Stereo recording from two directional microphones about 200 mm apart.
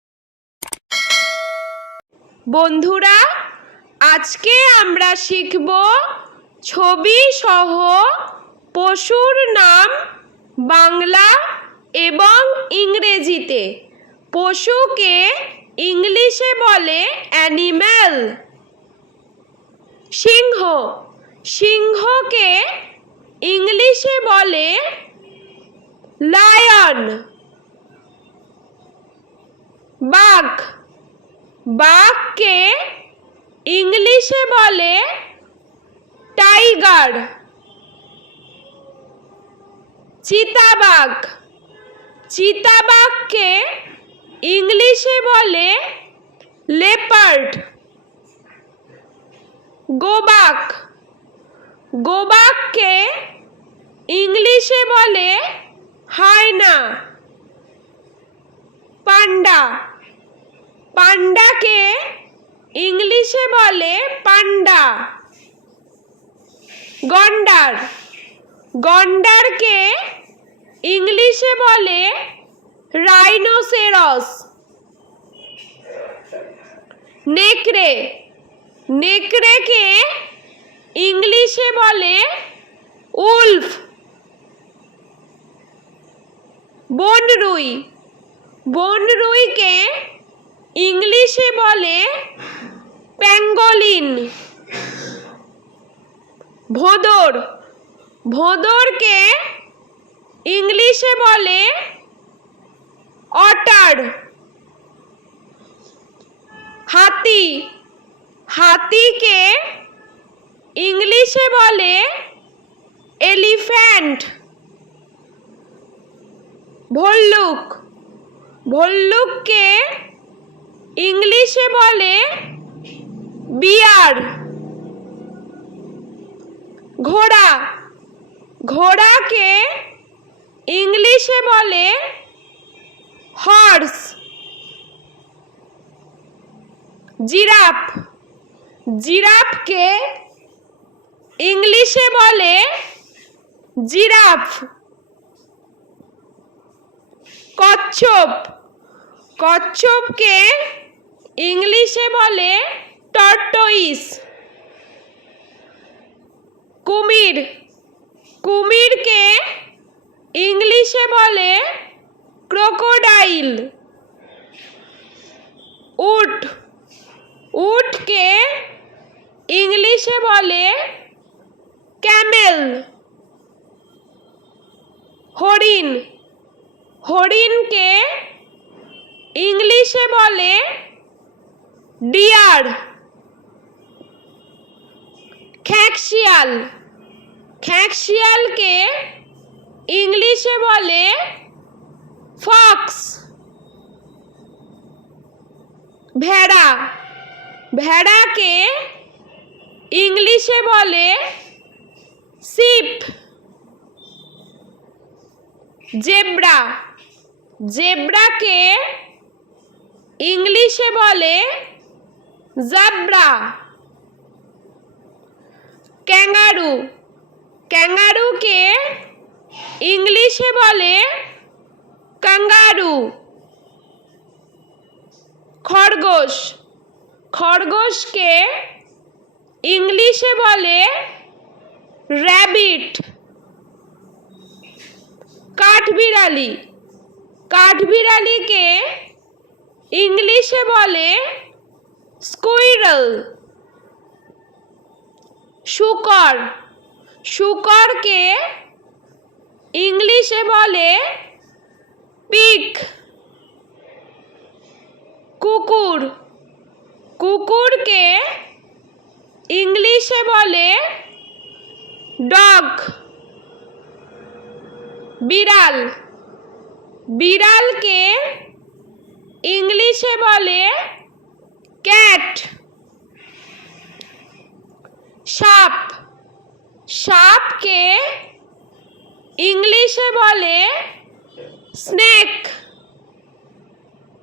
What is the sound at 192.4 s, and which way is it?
A woman's voice, 30° right (ahead or behind).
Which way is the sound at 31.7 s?
40° right (ahead or behind).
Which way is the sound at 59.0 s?
35° right (ahead or behind).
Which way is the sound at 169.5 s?
35° right (ahead or behind).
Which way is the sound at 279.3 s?
35° right (ahead or behind).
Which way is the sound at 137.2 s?
30° right (ahead or behind).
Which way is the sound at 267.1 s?
30° right (ahead or behind).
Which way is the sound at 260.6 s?
30° right (ahead or behind).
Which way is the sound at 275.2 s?
35° right (ahead or behind).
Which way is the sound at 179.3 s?
35° right (ahead or behind).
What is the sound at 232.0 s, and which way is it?
A woman's voice, 30° right (ahead or behind).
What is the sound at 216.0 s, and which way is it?
A woman's voice, 35° right (ahead or behind).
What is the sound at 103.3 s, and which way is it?
A woman's voice, 30° right (ahead or behind).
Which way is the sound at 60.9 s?
40° right (ahead or behind).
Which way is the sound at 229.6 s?
35° right (ahead or behind).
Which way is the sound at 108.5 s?
40° right (ahead or behind).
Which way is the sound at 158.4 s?
35° right (ahead or behind).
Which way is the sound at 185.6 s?
35° right (ahead or behind).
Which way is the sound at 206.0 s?
35° right (ahead or behind).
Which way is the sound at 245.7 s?
30° right (ahead or behind).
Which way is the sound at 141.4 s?
35° right (ahead or behind).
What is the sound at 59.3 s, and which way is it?
A woman's voice, 30° right (ahead or behind).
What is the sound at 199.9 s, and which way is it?
A woman's voice, 35° right (ahead or behind).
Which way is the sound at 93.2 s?
35° right (ahead or behind).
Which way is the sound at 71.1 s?
30° right (ahead or behind).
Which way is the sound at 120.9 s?
35° right (ahead or behind).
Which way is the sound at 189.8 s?
35° right (ahead or behind).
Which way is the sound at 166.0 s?
30° right (ahead or behind).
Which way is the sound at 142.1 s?
30° right (ahead or behind).